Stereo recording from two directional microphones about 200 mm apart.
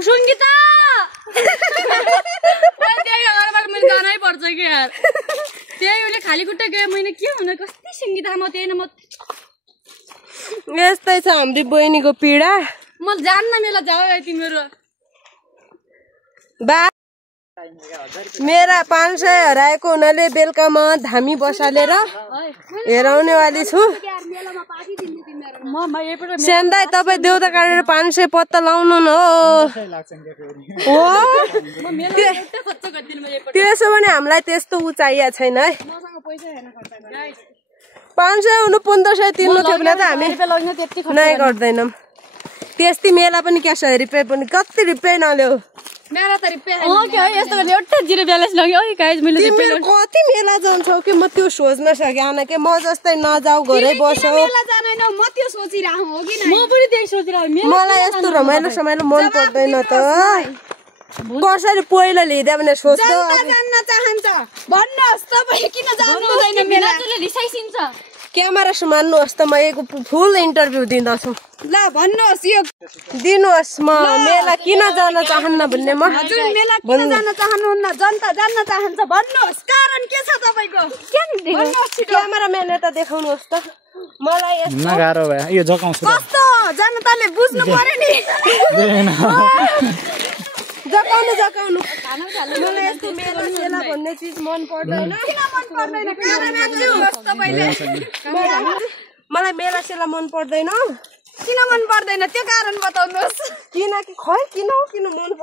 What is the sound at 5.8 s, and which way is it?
A woman's voice, 60° left (ahead or behind).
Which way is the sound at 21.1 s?
15° right (ahead or behind).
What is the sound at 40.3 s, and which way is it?
A man's voice, 10° left (ahead or behind).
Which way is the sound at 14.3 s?
60° left (ahead or behind).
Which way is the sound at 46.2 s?
35° left (ahead or behind).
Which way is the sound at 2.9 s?
55° left (ahead or behind).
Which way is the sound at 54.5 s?
25° left (ahead or behind).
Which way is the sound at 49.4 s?
60° right (ahead or behind).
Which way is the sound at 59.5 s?
10° right (ahead or behind).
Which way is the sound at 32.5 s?
60° left (ahead or behind).